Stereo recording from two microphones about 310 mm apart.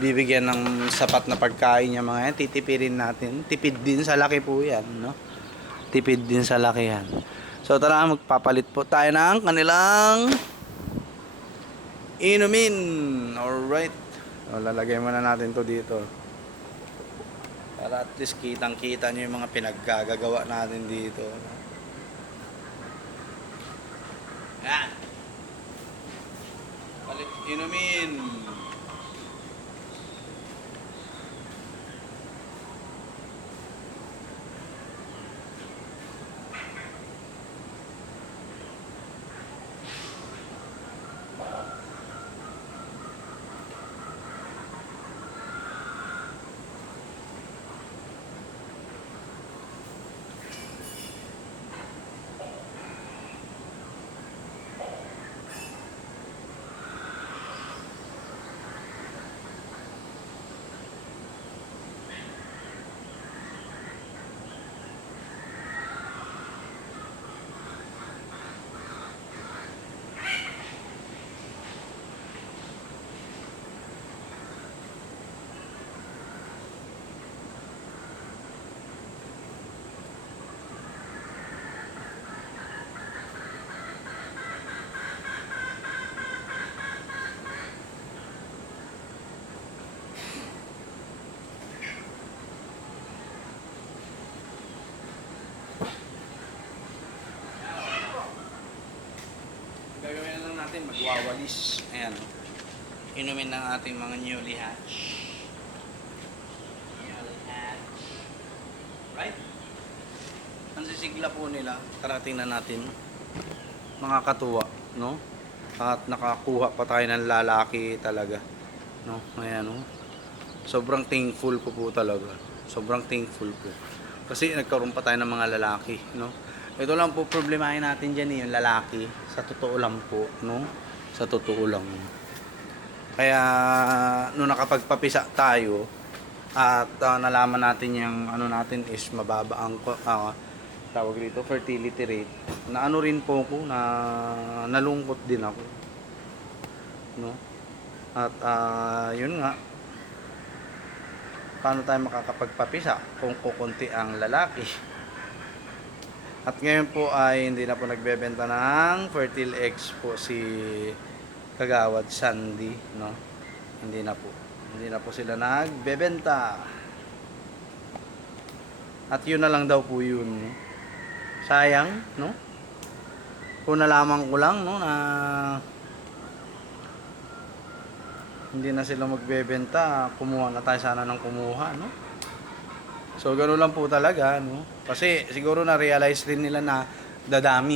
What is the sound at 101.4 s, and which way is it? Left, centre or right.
Speech, centre.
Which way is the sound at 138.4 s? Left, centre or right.
Centre.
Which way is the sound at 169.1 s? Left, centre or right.
Centre.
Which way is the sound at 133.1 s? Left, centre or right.
Centre.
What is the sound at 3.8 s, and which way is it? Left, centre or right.
Speech, centre.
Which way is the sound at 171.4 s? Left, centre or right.
Centre.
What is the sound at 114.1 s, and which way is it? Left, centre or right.
Speech, centre.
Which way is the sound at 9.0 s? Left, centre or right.
Centre.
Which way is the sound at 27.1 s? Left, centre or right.
Centre.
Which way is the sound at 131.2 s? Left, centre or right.
Centre.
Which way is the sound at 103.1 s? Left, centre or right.
Centre.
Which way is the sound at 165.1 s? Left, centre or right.
Centre.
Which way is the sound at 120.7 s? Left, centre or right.
Centre.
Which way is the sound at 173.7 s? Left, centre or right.
Centre.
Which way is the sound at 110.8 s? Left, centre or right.
Centre.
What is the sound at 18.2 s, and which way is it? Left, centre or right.
Speech, centre.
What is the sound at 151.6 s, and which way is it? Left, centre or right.
Speech, centre.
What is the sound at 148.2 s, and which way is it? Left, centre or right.
Speech, centre.